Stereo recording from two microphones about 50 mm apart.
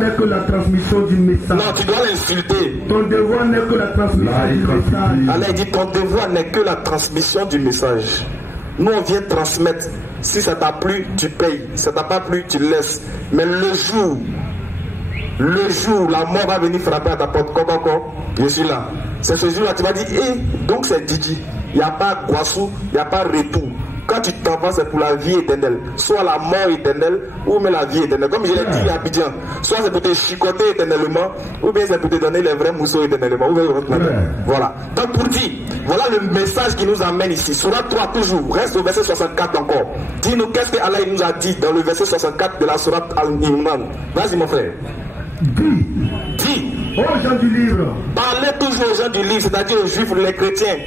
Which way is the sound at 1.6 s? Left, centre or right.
Right.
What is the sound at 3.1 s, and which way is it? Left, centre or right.
Speech, left.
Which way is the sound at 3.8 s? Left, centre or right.
Left.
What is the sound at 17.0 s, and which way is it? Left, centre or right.
A man's voice, right.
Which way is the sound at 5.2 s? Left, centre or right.
Right.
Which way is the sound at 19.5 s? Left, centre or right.
Right.